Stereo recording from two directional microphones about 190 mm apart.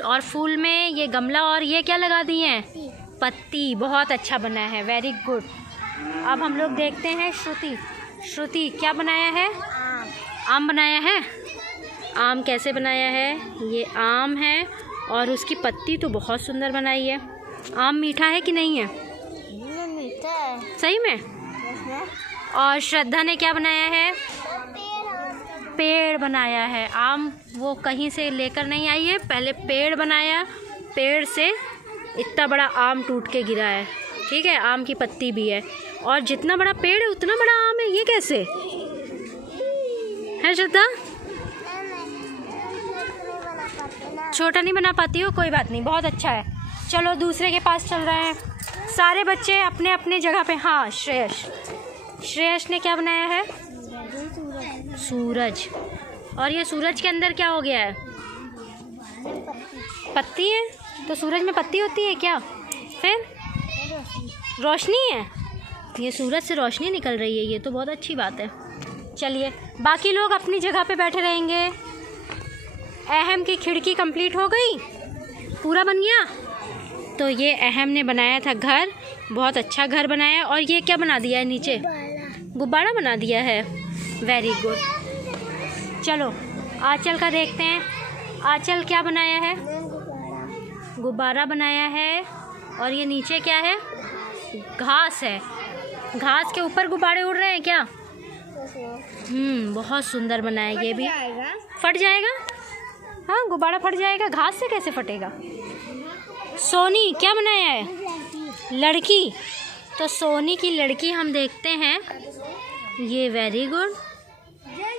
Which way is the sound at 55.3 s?
5° right (ahead or behind).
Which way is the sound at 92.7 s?
10° right (ahead or behind).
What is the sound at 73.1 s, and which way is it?
A woman's voice, centre (ahead or behind).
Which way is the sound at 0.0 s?
5° right (ahead or behind).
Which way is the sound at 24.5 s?
25° left (ahead or behind).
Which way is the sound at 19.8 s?
30° left (ahead or behind).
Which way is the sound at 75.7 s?
10° right (ahead or behind).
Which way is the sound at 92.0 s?
10° right (ahead or behind).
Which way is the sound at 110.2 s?
Centre (ahead or behind).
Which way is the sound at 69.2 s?
Centre (ahead or behind).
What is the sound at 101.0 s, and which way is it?
A woman's voice, 45° right (ahead or behind).